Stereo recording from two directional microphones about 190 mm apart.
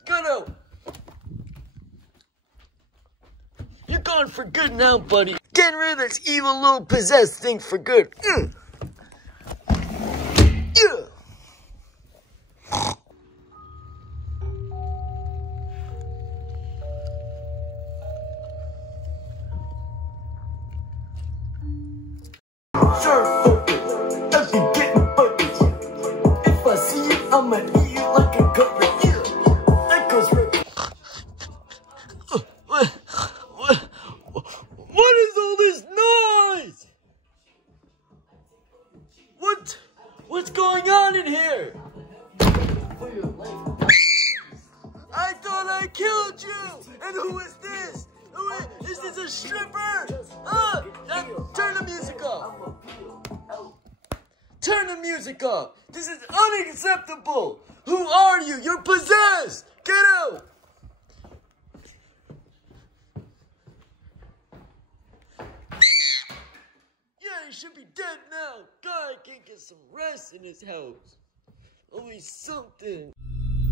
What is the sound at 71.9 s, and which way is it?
Speech, 50° right (ahead or behind).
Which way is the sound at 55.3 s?
20° right (ahead or behind).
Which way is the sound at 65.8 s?
25° right (ahead or behind).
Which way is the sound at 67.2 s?
25° right (ahead or behind).